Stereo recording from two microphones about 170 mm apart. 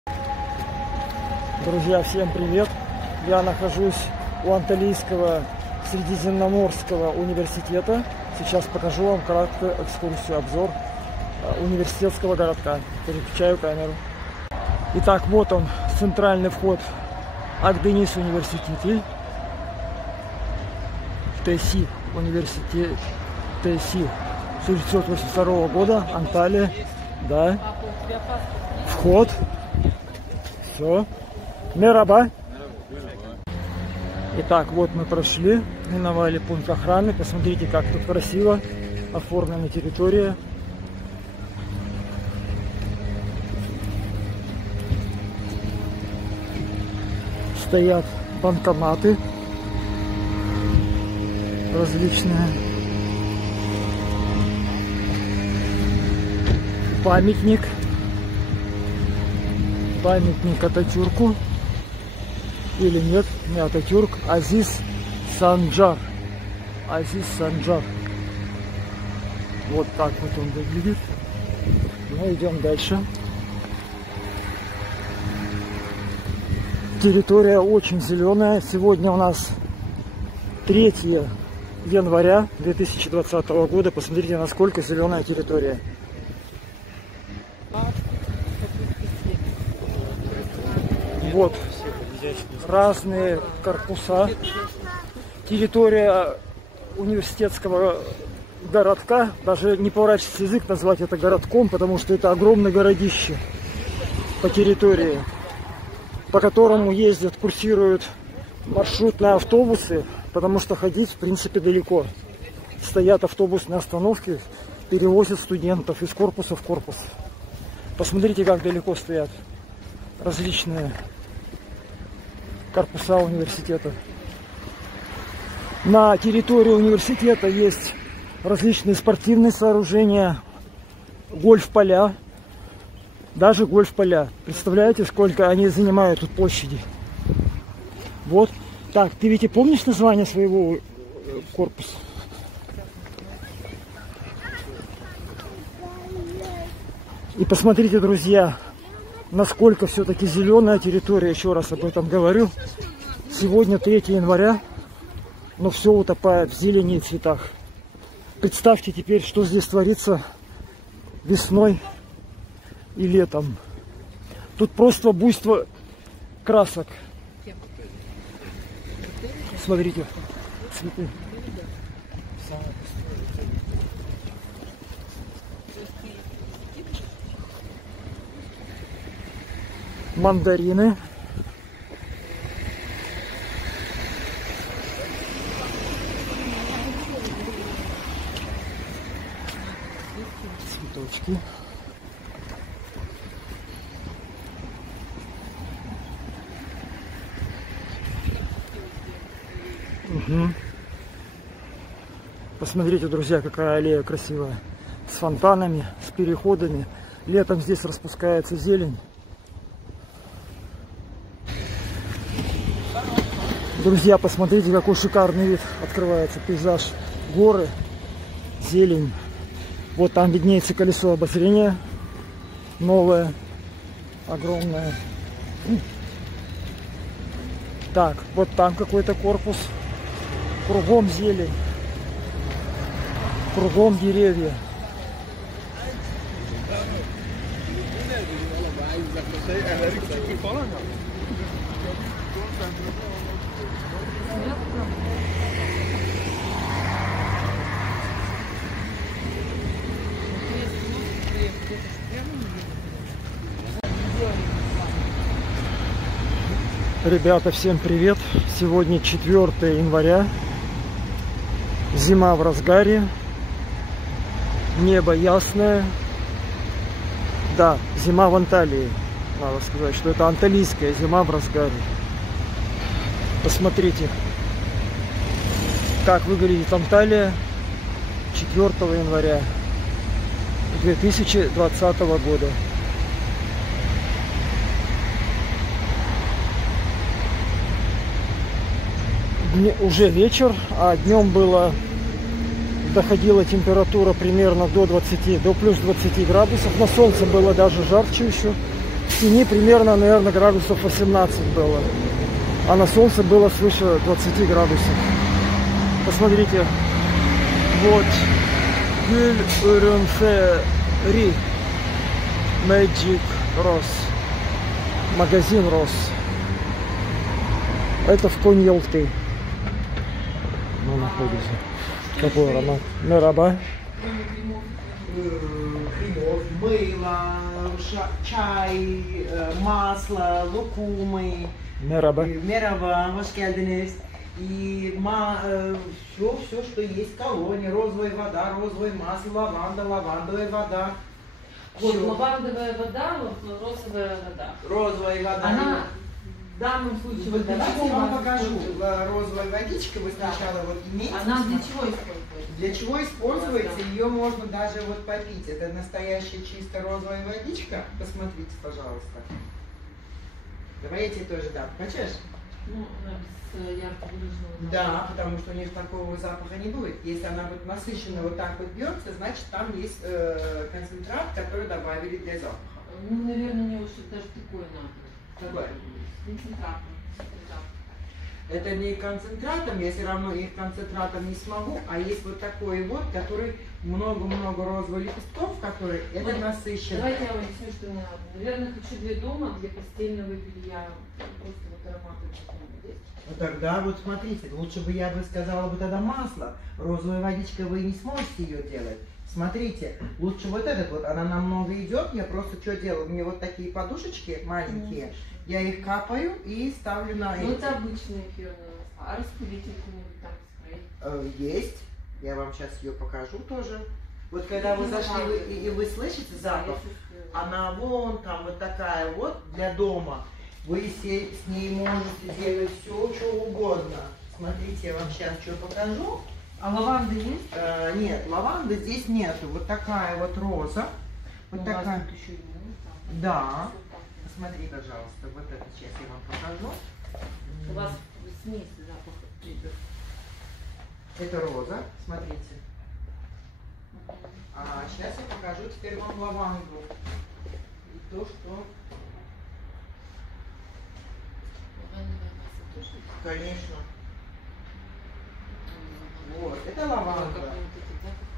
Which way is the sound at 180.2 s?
20° right (ahead or behind).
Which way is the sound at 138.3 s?
35° right (ahead or behind).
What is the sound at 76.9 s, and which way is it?
Speech, 20° right (ahead or behind).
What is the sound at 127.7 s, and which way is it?
Speech, 55° right (ahead or behind).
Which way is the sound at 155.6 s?
25° right (ahead or behind).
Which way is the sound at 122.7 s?
10° right (ahead or behind).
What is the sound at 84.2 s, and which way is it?
Speech, 10° right (ahead or behind).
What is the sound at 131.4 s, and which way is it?
Speech, 5° right (ahead or behind).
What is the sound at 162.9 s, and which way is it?
Speech, 15° right (ahead or behind).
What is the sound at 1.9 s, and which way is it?
Speech, 10° right (ahead or behind).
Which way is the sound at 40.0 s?
10° right (ahead or behind).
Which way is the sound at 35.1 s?
15° right (ahead or behind).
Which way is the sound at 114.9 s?
20° right (ahead or behind).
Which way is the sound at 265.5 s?
10° right (ahead or behind).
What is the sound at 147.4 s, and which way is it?
Speech, 10° right (ahead or behind).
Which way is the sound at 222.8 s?
15° right (ahead or behind).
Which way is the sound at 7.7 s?
15° right (ahead or behind).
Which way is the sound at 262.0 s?
15° right (ahead or behind).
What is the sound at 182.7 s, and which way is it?
Vehicle, 65° right (ahead or behind).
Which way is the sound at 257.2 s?
Centre (ahead or behind).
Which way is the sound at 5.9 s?
15° right (ahead or behind).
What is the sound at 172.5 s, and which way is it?
Vehicle, 55° left (ahead or behind).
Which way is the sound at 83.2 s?
Centre (ahead or behind).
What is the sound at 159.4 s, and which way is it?
Speech, 25° right (ahead or behind).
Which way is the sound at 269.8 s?
10° right (ahead or behind).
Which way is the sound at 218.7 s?
30° right (ahead or behind).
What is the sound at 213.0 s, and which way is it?
Speech, 25° right (ahead or behind).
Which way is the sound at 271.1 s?
Centre (ahead or behind).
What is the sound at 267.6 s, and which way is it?
Speech, 15° right (ahead or behind).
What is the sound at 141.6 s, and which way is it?
Speech, 40° right (ahead or behind).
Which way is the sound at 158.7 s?
45° right (ahead or behind).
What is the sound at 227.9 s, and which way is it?
Speech, 5° right (ahead or behind).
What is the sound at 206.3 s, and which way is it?
Speech, 10° right (ahead or behind).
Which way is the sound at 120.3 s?
5° right (ahead or behind).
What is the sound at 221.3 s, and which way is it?
Speech, 10° right (ahead or behind).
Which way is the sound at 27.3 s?
5° right (ahead or behind).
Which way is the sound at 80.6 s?
15° right (ahead or behind).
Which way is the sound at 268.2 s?
5° right (ahead or behind).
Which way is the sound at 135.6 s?
15° right (ahead or behind).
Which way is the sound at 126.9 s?
45° right (ahead or behind).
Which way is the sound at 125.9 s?
10° right (ahead or behind).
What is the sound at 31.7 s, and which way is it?
Speech, 15° right (ahead or behind).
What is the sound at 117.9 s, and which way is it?
Speech, 5° right (ahead or behind).